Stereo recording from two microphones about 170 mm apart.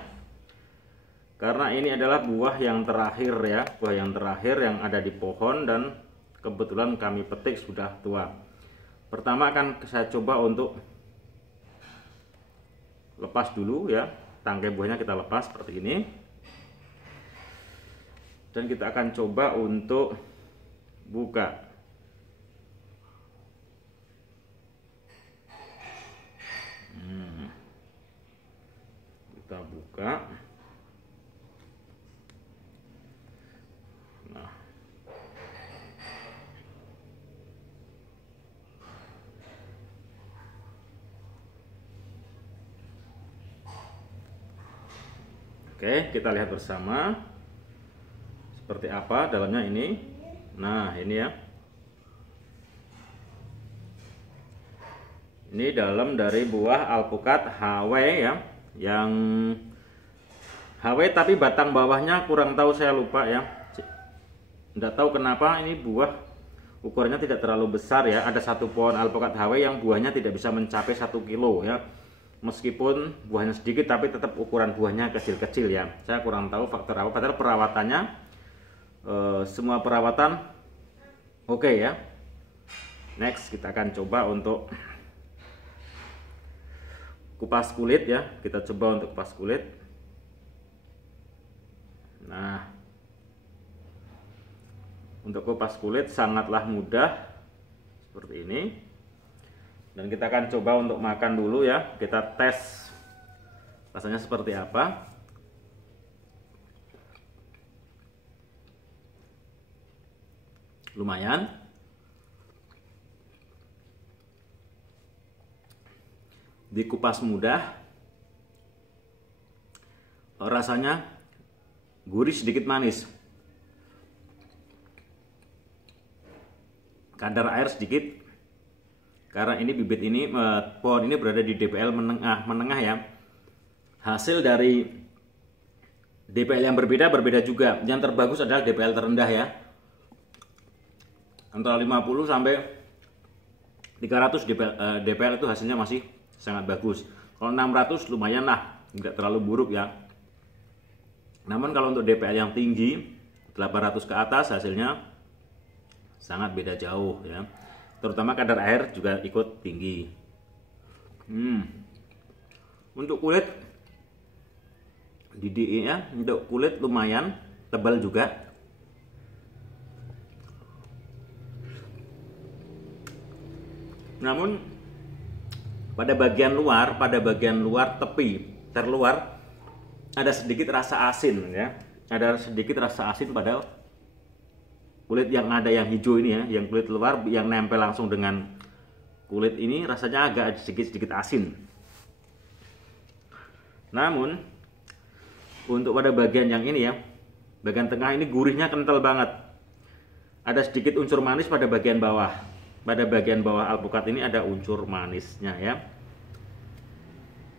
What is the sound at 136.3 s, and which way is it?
Speech, 15° right (ahead or behind).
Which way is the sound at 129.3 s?
15° right (ahead or behind).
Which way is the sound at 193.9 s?
15° right (ahead or behind).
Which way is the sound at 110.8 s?
20° right (ahead or behind).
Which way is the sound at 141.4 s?
20° right (ahead or behind).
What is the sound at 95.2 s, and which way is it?
Speech, 20° right (ahead or behind).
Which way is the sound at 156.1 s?
15° right (ahead or behind).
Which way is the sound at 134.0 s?
20° right (ahead or behind).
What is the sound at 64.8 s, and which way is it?
A man's voice, 20° right (ahead or behind).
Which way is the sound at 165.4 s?
20° right (ahead or behind).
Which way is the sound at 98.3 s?
20° right (ahead or behind).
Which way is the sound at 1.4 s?
15° right (ahead or behind).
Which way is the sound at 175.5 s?
15° right (ahead or behind).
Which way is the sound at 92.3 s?
20° right (ahead or behind).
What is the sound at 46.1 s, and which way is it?
A man's voice, 20° right (ahead or behind).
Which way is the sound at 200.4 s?
20° right (ahead or behind).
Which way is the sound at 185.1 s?
20° right (ahead or behind).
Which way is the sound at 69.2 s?
15° right (ahead or behind).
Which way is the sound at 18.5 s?
20° right (ahead or behind).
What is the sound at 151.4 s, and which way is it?
A man's voice, 20° right (ahead or behind).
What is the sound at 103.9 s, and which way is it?
Speech, 15° right (ahead or behind).